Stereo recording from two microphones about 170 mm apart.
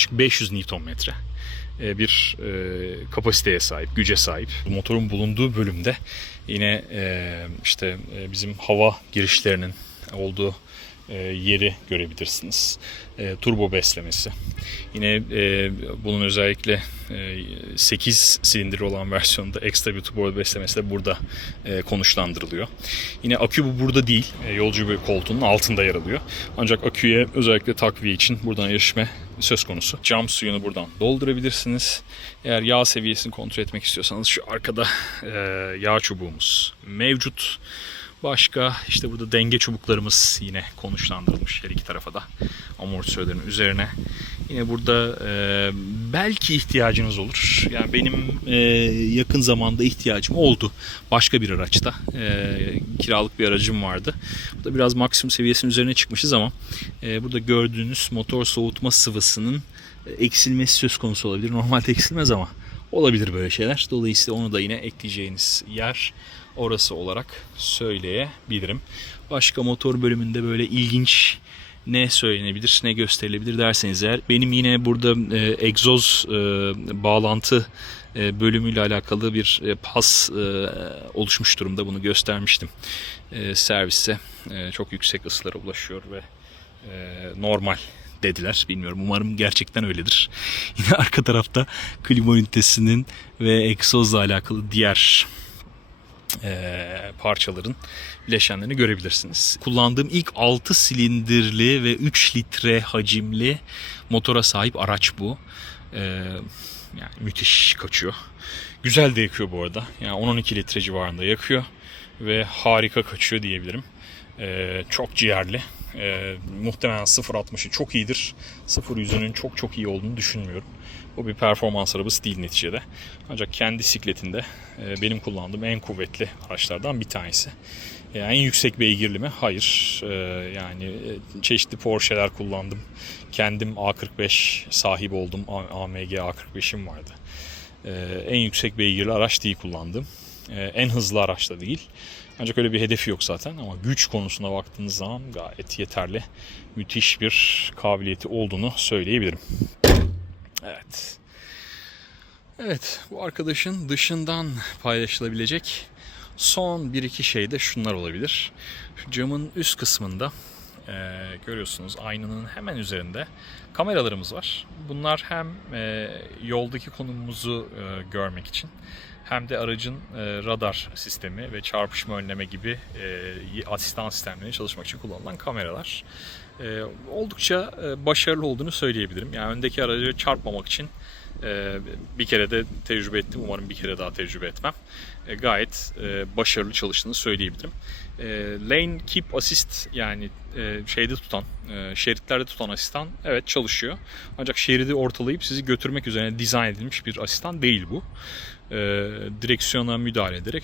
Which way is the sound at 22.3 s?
Centre (ahead or behind).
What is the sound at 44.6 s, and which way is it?
Speech, 15° right (ahead or behind).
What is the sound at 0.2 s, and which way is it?
Speech, 5° left (ahead or behind).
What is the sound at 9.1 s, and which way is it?
Speech, 20° right (ahead or behind).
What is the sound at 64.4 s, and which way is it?
Speech, 5° right (ahead or behind).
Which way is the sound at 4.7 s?
10° right (ahead or behind).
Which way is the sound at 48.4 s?
40° right (ahead or behind).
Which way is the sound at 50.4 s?
10° right (ahead or behind).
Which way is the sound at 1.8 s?
20° right (ahead or behind).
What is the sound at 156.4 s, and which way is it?
Speech, 5° right (ahead or behind).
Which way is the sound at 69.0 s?
30° right (ahead or behind).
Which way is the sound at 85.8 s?
10° left (ahead or behind).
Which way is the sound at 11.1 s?
35° right (ahead or behind).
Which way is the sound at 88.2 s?
30° right (ahead or behind).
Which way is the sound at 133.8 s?
5° left (ahead or behind).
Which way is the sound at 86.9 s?
10° right (ahead or behind).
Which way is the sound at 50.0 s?
25° right (ahead or behind).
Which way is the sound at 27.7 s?
10° left (ahead or behind).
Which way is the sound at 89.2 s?
5° right (ahead or behind).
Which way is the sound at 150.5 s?
10° right (ahead or behind).